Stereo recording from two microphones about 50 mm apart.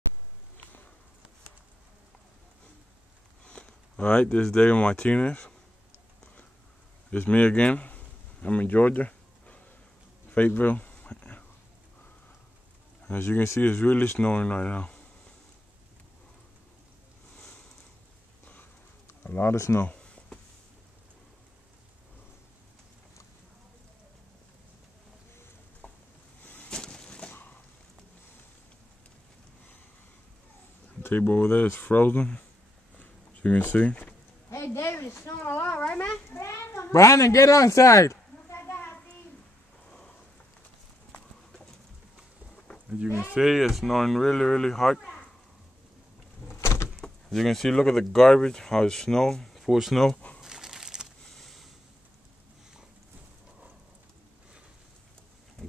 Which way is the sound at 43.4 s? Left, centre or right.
Centre.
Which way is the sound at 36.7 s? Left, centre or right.
Left.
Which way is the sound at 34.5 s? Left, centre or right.
Left.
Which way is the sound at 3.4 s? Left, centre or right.
Left.